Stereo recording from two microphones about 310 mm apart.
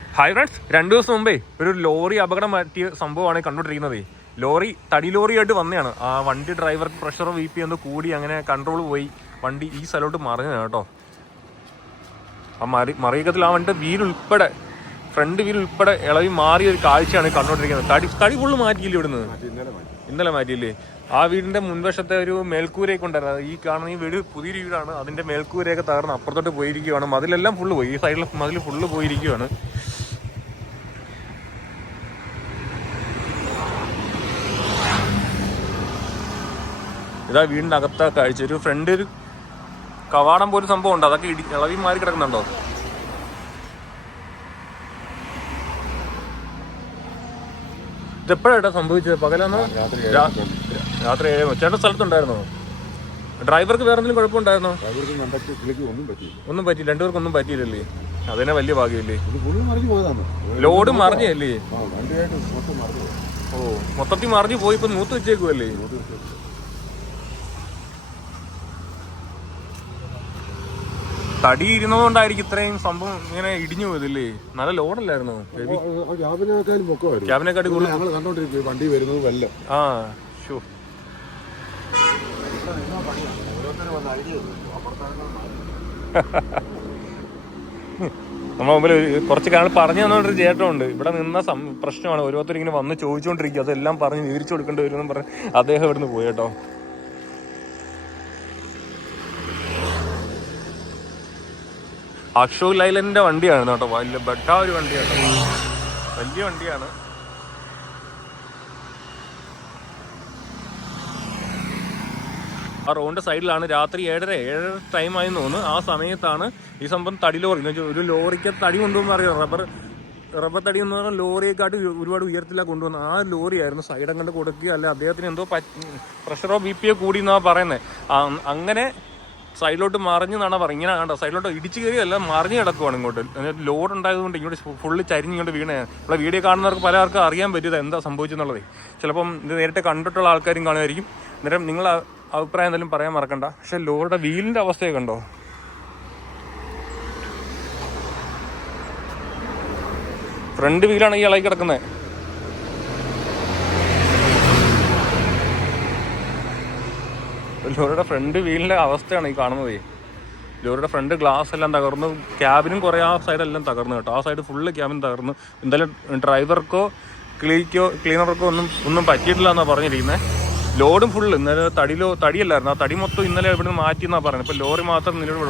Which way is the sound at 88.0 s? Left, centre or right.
Centre.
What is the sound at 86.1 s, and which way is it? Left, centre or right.
Speech, centre.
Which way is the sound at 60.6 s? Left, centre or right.
Centre.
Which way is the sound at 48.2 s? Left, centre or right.
Centre.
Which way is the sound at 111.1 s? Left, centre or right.
Right.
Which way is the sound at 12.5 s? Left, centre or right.
Centre.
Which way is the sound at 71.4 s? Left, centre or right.
Centre.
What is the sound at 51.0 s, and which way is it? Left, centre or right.
Speech, centre.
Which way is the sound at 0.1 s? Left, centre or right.
Centre.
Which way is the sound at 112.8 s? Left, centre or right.
Centre.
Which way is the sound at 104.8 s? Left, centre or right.
Right.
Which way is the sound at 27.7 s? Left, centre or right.
Centre.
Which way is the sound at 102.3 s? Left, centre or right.
Centre.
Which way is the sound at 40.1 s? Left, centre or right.
Centre.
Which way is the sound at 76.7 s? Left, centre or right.
Left.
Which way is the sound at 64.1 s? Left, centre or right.
Centre.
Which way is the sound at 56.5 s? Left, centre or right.
Centre.